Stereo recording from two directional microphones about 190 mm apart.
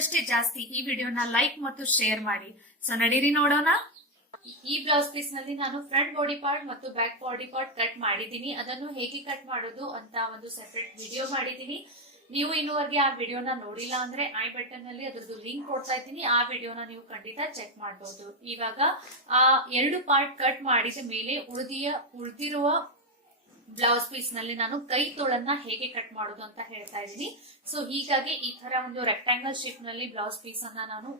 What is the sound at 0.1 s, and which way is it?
A woman's voice, centre (ahead or behind).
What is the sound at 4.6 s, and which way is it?
A woman's voice, 30° right (ahead or behind).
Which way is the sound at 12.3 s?
30° right (ahead or behind).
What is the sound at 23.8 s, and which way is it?
A woman's voice, 30° right (ahead or behind).